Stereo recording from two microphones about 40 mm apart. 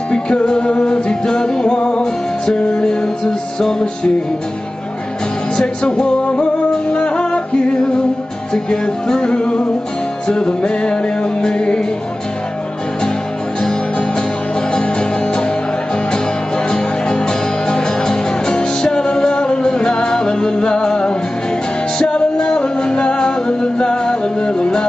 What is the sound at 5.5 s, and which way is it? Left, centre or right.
Music, left.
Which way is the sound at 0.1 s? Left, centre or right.
Left.